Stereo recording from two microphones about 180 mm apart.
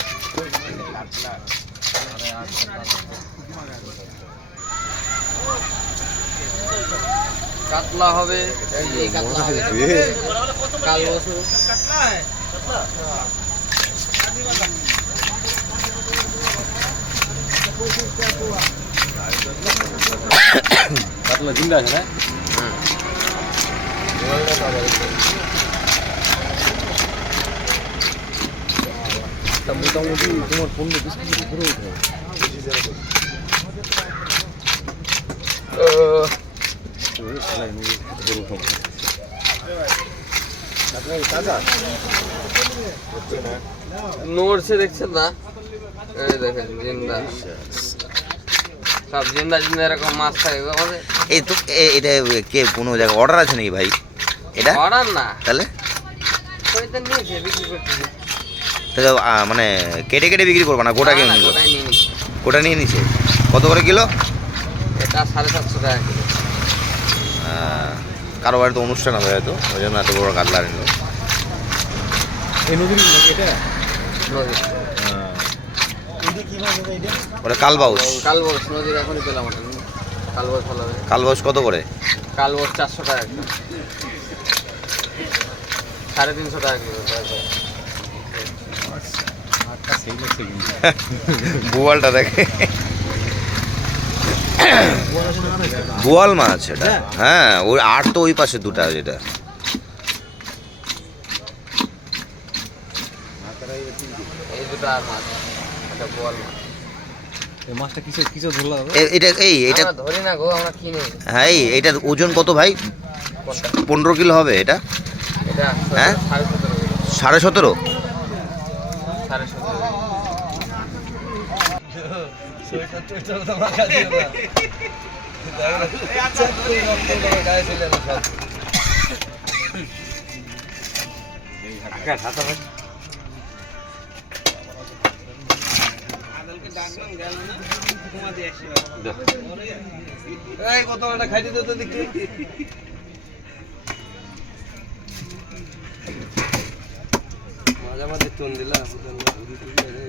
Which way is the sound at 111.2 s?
Centre (ahead or behind).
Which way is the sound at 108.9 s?
Centre (ahead or behind).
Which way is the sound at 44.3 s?
10° left (ahead or behind).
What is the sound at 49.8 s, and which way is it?
Speech, 5° left (ahead or behind).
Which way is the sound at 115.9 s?
Centre (ahead or behind).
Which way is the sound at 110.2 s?
15° left (ahead or behind).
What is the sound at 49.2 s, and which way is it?
Speech, 10° right (ahead or behind).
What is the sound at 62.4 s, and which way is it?
Speech, centre (ahead or behind).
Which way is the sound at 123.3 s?
30° right (ahead or behind).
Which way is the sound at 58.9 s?
Centre (ahead or behind).